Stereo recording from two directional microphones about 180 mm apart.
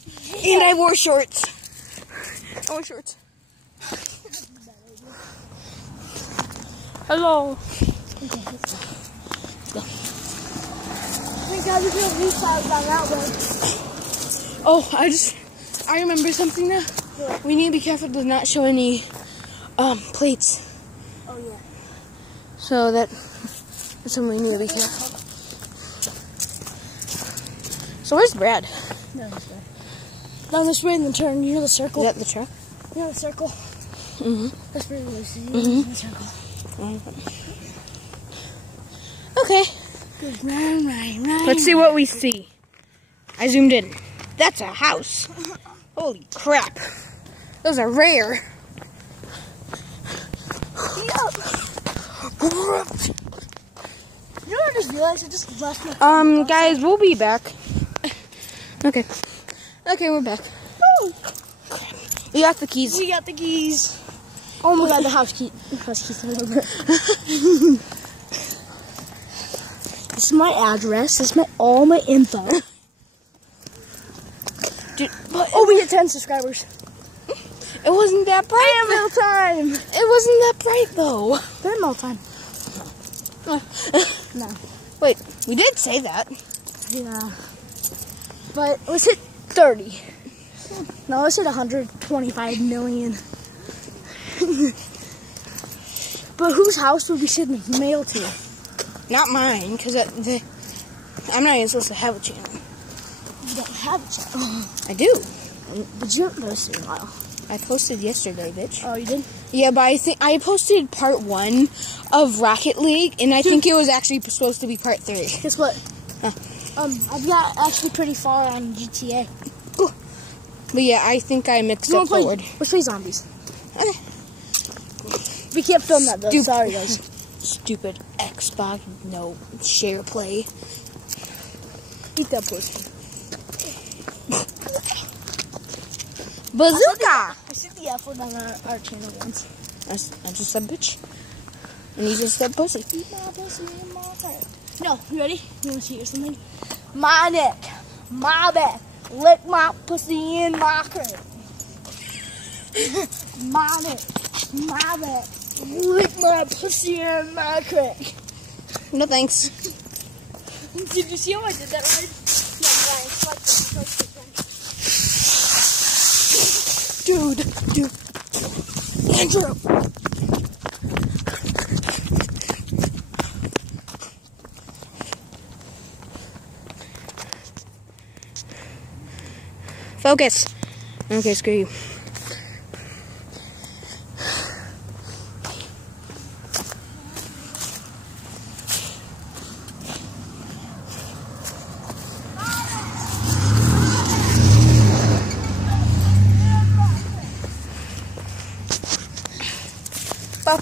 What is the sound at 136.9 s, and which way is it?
A child's voice, 5° left (ahead or behind).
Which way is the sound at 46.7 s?
15° left (ahead or behind).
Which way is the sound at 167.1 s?
45° left (ahead or behind).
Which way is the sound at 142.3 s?
40° left (ahead or behind).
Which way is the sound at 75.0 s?
35° left (ahead or behind).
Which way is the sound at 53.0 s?
25° left (ahead or behind).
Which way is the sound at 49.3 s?
20° left (ahead or behind).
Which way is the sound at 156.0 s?
45° right (ahead or behind).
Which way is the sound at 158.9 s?
50° left (ahead or behind).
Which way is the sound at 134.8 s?
45° right (ahead or behind).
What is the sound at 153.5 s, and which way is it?
Speech, 20° right (ahead or behind).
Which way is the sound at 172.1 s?
10° right (ahead or behind).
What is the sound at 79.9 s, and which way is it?
Speech, 25° left (ahead or behind).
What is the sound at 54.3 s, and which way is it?
Speech, 20° right (ahead or behind).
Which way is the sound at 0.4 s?
40° left (ahead or behind).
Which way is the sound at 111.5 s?
30° left (ahead or behind).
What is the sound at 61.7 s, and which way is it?
Dog, 35° left (ahead or behind).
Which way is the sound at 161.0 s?
45° right (ahead or behind).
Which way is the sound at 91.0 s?
15° right (ahead or behind).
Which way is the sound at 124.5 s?
35° right (ahead or behind).